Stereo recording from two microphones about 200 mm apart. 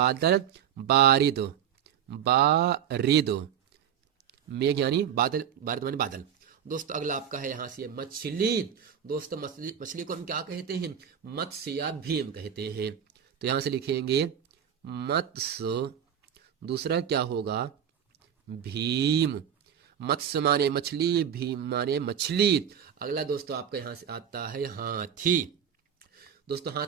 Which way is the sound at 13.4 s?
55° right (ahead or behind).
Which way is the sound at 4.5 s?
55° right (ahead or behind).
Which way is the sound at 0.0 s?
55° right (ahead or behind).